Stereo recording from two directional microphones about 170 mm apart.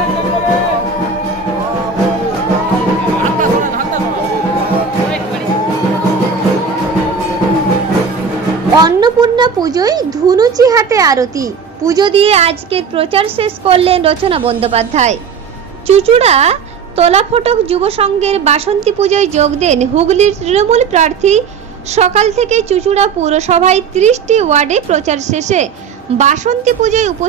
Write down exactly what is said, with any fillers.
অন্নপূর্ণা পুজোয় ধুনুচি হাতে আরতি। পুজো দিয়ে আজকের প্রচার শেষ করলেন রচনা বন্দ্যোপাধ্যায়। চুচুড়া তোলাফটক যুব সংঘের বাসন্তী পুজোয় যোগ দেন হুগলির তৃণমূল প্রার্থী। সকাল থেকে চুচুড়া পৌরসভায় ত্রিশটি ওয়ার্ডে প্রচার শেষে বাসন্তী পুজোয়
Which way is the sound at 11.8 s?
25° right (ahead or behind).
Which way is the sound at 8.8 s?
25° right (ahead or behind).